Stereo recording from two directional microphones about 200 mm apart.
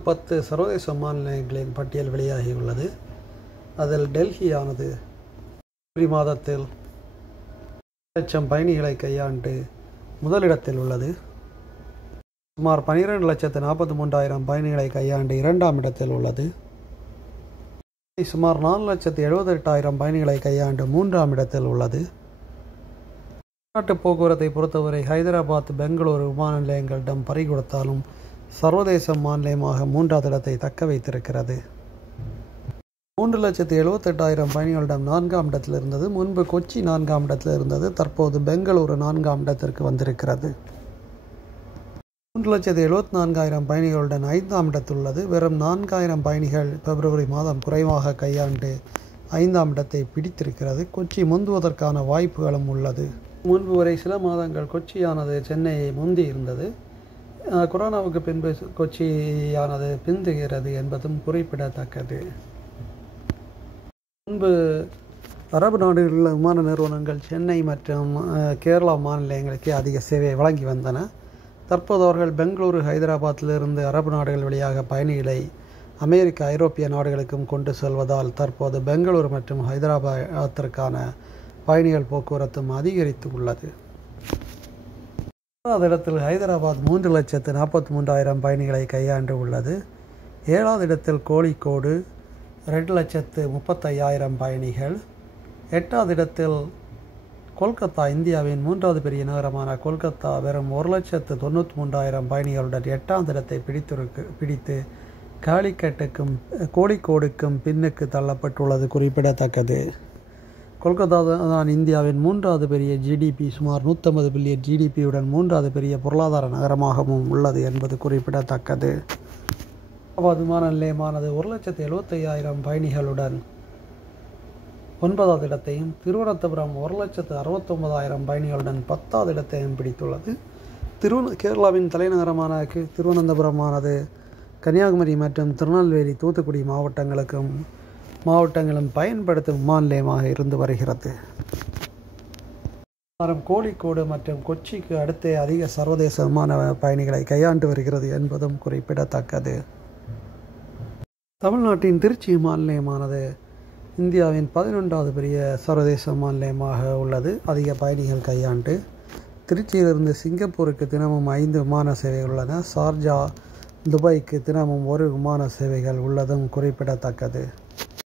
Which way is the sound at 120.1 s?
5° right (ahead or behind).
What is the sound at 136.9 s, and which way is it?
Speech, 5° left (ahead or behind).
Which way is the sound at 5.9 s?
5° right (ahead or behind).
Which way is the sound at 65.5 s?
20° right (ahead or behind).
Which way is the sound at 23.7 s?
5° right (ahead or behind).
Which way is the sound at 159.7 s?
20° right (ahead or behind).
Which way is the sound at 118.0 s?
Centre (ahead or behind).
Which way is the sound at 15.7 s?
25° left (ahead or behind).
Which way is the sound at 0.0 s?
Centre (ahead or behind).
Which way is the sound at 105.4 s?
5° right (ahead or behind).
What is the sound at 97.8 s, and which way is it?
Speech, 10° right (ahead or behind).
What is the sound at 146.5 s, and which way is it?
Speech, 5° left (ahead or behind).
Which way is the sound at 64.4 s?
5° right (ahead or behind).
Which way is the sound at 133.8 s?
Centre (ahead or behind).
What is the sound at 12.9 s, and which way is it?
A man's voice, centre (ahead or behind).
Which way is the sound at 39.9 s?
15° left (ahead or behind).